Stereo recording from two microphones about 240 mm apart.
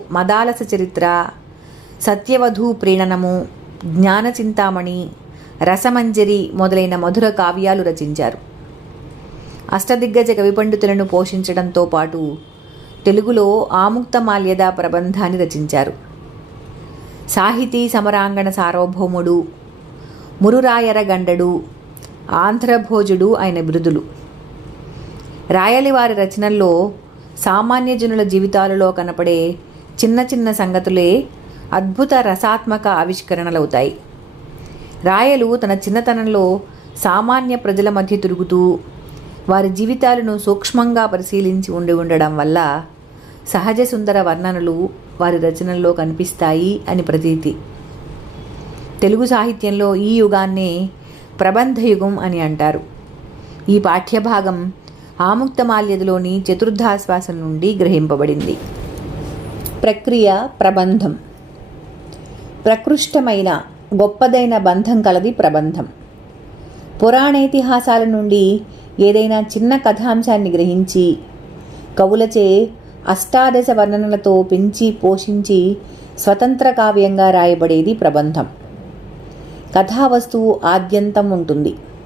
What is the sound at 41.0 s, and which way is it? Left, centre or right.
A woman's voice, centre.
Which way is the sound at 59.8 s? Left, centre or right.
Centre.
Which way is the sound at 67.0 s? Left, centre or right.
Centre.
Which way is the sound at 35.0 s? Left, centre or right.
Centre.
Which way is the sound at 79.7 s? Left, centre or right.
Centre.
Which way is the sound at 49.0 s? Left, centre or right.
Centre.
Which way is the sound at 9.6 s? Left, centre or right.
Centre.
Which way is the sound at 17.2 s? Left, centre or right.
Centre.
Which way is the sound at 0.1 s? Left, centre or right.
Centre.